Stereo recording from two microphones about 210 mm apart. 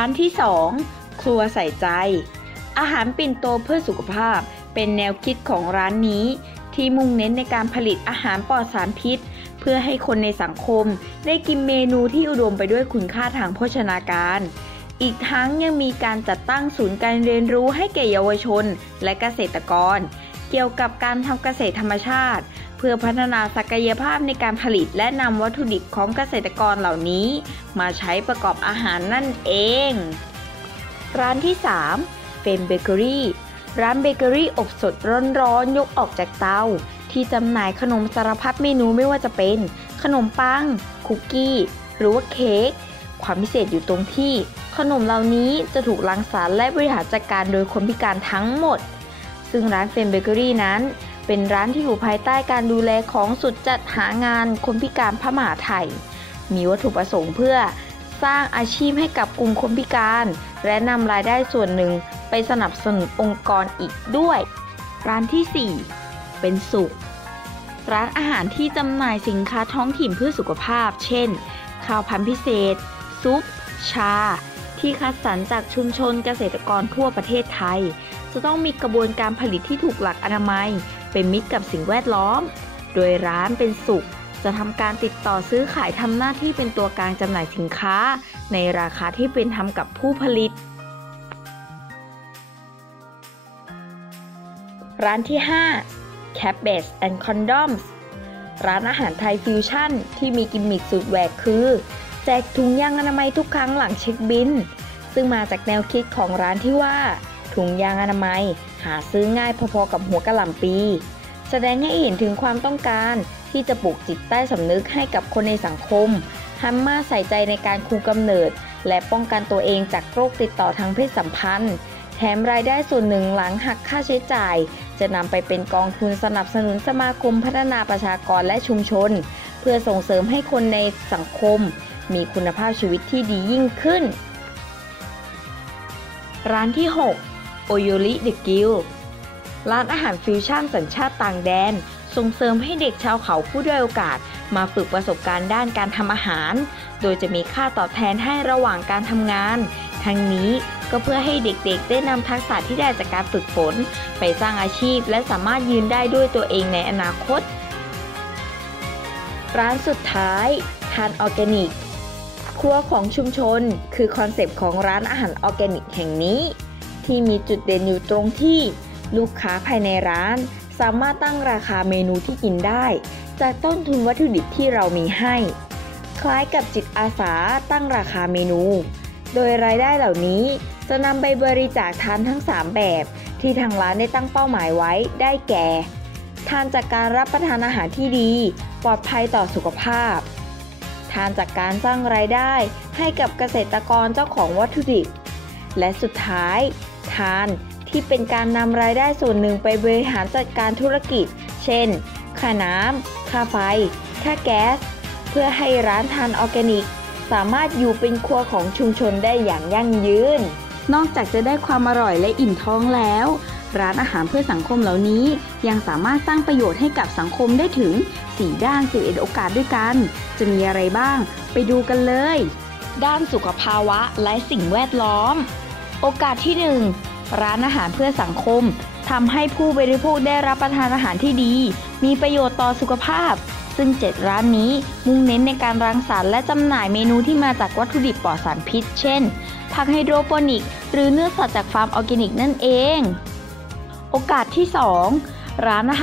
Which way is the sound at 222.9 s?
20° left (ahead or behind).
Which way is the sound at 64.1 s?
5° right (ahead or behind).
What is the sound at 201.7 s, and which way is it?
Speech, 10° right (ahead or behind).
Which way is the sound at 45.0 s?
Centre (ahead or behind).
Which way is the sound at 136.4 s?
5° left (ahead or behind).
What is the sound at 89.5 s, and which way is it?
A woman's voice, 10° right (ahead or behind).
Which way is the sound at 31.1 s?
5° left (ahead or behind).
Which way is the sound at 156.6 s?
Centre (ahead or behind).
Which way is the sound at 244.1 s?
Centre (ahead or behind).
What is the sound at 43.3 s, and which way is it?
Speech, 5° right (ahead or behind).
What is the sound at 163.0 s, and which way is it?
A child's voice, 15° right (ahead or behind).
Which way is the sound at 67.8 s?
5° left (ahead or behind).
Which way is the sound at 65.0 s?
10° left (ahead or behind).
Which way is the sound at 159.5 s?
5° right (ahead or behind).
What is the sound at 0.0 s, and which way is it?
Speech, centre (ahead or behind).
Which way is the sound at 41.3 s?
20° right (ahead or behind).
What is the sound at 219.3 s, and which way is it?
Speech, 5° right (ahead or behind).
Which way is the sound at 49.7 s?
5° right (ahead or behind).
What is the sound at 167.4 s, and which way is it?
A child's voice, 15° right (ahead or behind).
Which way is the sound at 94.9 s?
Centre (ahead or behind).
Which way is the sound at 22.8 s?
5° right (ahead or behind).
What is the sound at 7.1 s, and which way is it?
Speech, 5° right (ahead or behind).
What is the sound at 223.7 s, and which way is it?
Speech, 20° left (ahead or behind).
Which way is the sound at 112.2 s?
15° right (ahead or behind).